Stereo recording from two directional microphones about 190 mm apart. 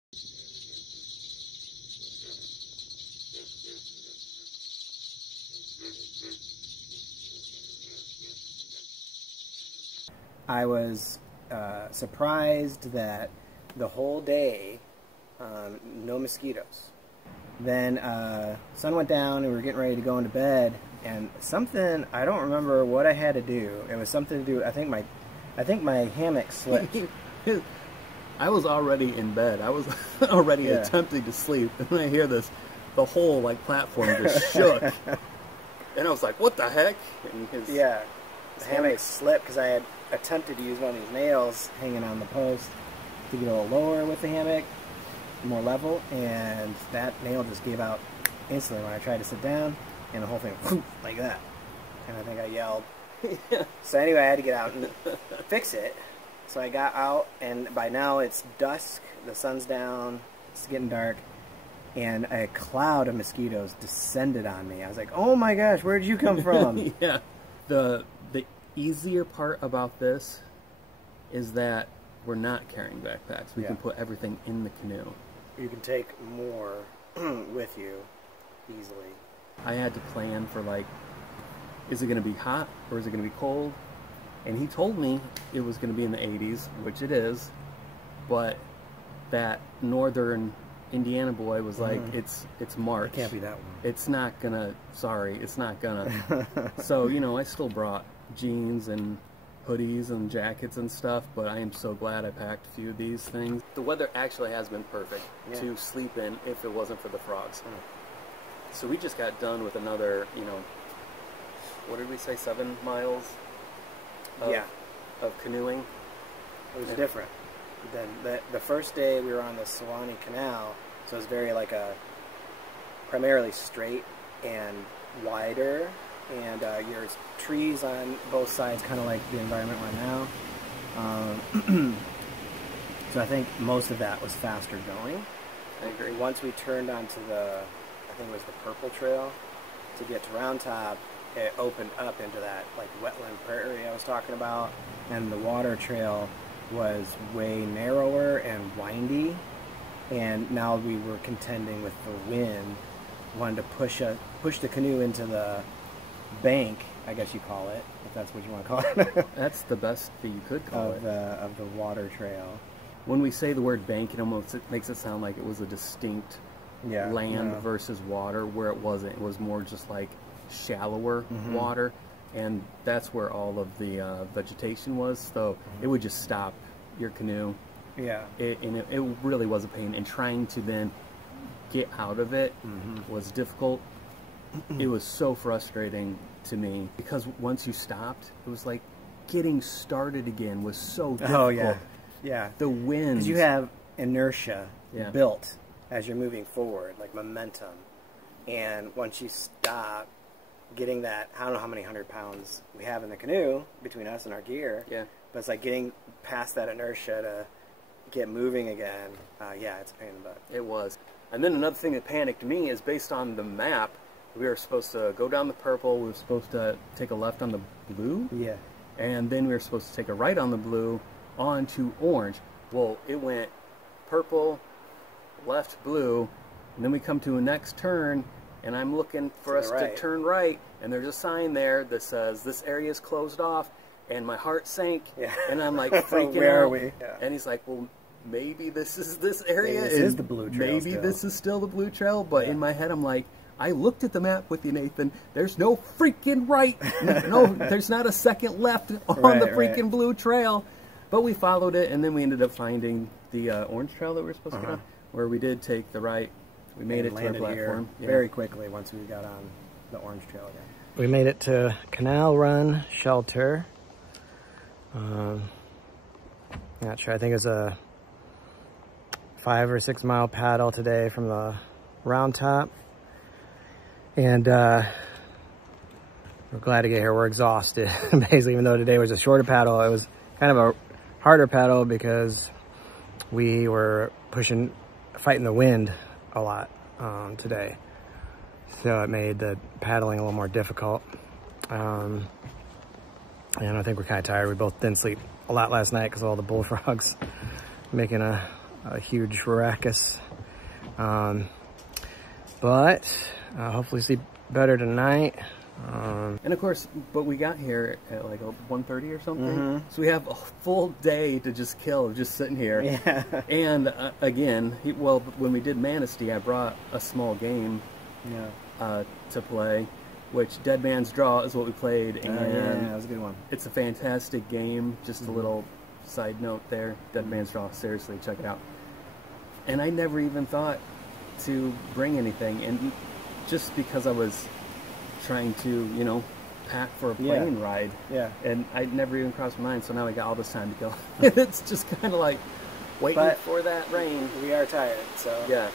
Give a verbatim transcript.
I was uh, surprised that the whole day, um, no mosquitoes. Then uh, sun went down and we were getting ready to go into bed, and something, I don't remember what I had to do. It was something to do, I think my, I think my hammock slipped. I was already in bed. I was already yeah. attempting to sleep, and when I hear this, the whole like platform just shook. And I was like, what the heck? And his, yeah, the hammock, hammock slipped because I had attempted to use one of these nails hanging on the post to get a little lower with the hammock, more level, and that nail just gave out instantly when I tried to sit down, and the whole thing whoosh, like that. And I think I yelled. Yeah. So anyway, I had to get out and fix it. So I got out, and by now it's dusk, the sun's down, it's getting dark, and a cloud of mosquitoes descended on me. I was like, oh my gosh, where did you come from? Yeah. The the easier part about this is that we're not carrying backpacks. We yeah. can put everything in the canoe. You can take more with you easily. I had to plan for, like, is it going to be hot or is it going to be cold? And he told me it was going to be in the eighties, which it is, but that northern Indiana boy was like, mm-hmm. it's it's March. It can't be that one. It's not gonna, sorry, it's not gonna. So, you know, I still brought jeans and hoodies and jackets and stuff, but I am so glad I packed a few of these things. The weather actually has been perfect yeah. to sleep in if it wasn't for the frogs. Mm. So we just got done with another, you know, what did we say, seven miles of, yeah. of canoeing. It was and different. Then the, the first day we were on the Suwannee Canal, so it was very like a primarily straight and wider, and uh, there's trees on both sides, kind of like the environment right now. Um, so I think most of that was faster going. I agree. Once we turned onto the, I think it was the Purple Trail, to get to Round Top, it opened up into that like wetland prairie I was talking about, and the water trail was way narrower and windy, and now we were contending with the wind, wanted to push a push the canoe into the bank, I guess you call it, if that's what you want to call it. That's the best that you could call of it. The, of the water trail. When we say the word bank, it almost it makes it sound like it was a distinct yeah, land no. versus water, where it wasn't. It was more just like shallower mm-hmm. water. And that's where all of the uh, vegetation was, so mm-hmm. it would just stop your canoe. Yeah. It, and it, it really was a pain, and trying to then get out of it mm-hmm. was difficult. it was so frustrating to me because once you stopped, it was like getting started again was so difficult. Oh, yeah. Yeah. The wind. Because you have inertia yeah. built as you're moving forward, like momentum. And once you stop, getting that, I don't know how many hundred pounds we have in the canoe between us and our gear. Yeah. But it's like getting past that inertia to get moving again. Uh, yeah, it's a pain in the butt. It was. And then another thing that panicked me is based on the map, we were supposed to go down the purple, we were supposed to take a left on the blue. Yeah. And then we were supposed to take a right on the blue onto orange. Well, it went purple, left, blue, and then we come to a next turn, and I'm looking for us right. to turn right, and there's a sign there that says, this area is closed off, and my heart sank, yeah. and I'm like freaking Where out. Are we? Yeah. And he's like, well, maybe this is this area. Maybe this is the blue trail Maybe still. this is still the blue trail, but yeah. in my head I'm like, I looked at the map with you, Nathan. There's no freaking right. No, there's not a second left on right, the freaking right. blue trail. But we followed it, and then we ended up finding the uh, orange trail that we were supposed uh-huh. to get on, where we did take the right. We made and it to our platform. Yeah. Very quickly once we got on the orange trail again. We made it to Canal Run Shelter. Um, not sure. I think it's a five or six mile paddle today from the Round Top. And uh, we're glad to get here. We're exhausted, basically, even though today was a shorter paddle. It was kind of a harder paddle because we were pushing, fighting the wind a lot um, today. So it made the paddling a little more difficult. Um, and I think we're kind of tired. We both didn't sleep a lot last night because of all the bullfrogs making a, a huge ruckus. Um, but uh, hopefully sleep better tonight. Um, and of course, but we got here at like one thirty or something, mm-hmm. so we have a full day to just kill, just sitting here. Yeah. And uh, again, he, well, when we did Manistee, I brought a small game yeah. uh, to play, which Dead Man's Draw is what we played, and uh, yeah, that was a good one. It's a fantastic game. Just mm-hmm. a little side note there, Dead Man's Draw, seriously, check it out. And I never even thought to bring anything, and just because I was trying to, you know, pack for a plane yeah. ride. Yeah. And I never even crossed my mind, so now I got all this time to kill. It's just kind of like waiting but for that rain. We are tired, so. Yeah.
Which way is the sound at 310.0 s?
20° left (ahead or behind).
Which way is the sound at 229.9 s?
15° left (ahead or behind).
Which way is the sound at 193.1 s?
15° right (ahead or behind).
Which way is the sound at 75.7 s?
15° right (ahead or behind).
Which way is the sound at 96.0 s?
15° right (ahead or behind).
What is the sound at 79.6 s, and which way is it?
Speech, 20° left (ahead or behind).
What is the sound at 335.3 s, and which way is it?
Speech, 20° left (ahead or behind).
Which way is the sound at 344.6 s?
15° right (ahead or behind).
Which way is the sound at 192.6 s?
15° left (ahead or behind).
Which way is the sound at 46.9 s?
15° right (ahead or behind).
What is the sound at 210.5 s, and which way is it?
Speech, 20° left (ahead or behind).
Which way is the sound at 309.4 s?
10° right (ahead or behind).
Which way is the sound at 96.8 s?
20° left (ahead or behind).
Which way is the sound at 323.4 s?
20° left (ahead or behind).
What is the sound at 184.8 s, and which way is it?
Speech, 20° left (ahead or behind).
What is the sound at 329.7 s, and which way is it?
Speech, 20° left (ahead or behind).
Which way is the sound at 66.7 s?
20° left (ahead or behind).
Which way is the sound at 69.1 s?
20° left (ahead or behind).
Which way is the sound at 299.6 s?
10° right (ahead or behind).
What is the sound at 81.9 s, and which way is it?
Speech, 20° left (ahead or behind).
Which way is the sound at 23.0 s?
15° right (ahead or behind).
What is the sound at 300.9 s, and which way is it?
Speech, 10° right (ahead or behind).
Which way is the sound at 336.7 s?
20° left (ahead or behind).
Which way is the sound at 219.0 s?
20° left (ahead or behind).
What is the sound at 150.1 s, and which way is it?
Speech, 15° right (ahead or behind).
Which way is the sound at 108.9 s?
20° left (ahead or behind).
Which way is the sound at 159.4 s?
20° left (ahead or behind).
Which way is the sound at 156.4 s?
15° right (ahead or behind).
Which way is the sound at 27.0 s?
20° left (ahead or behind).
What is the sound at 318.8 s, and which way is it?
Speech, 20° left (ahead or behind).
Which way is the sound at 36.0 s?
20° left (ahead or behind).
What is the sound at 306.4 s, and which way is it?
Speech, 20° left (ahead or behind).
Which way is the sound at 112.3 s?
20° left (ahead or behind).